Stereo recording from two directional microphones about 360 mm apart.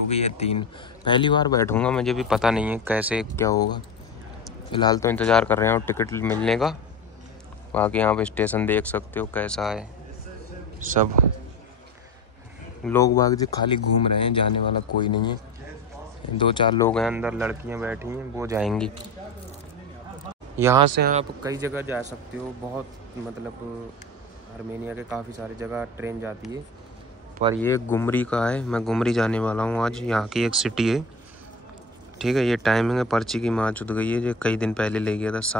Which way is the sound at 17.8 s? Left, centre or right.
Centre.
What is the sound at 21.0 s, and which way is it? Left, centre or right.
Speech, right.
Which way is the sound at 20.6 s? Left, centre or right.
Centre.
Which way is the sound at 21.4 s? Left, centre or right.
Centre.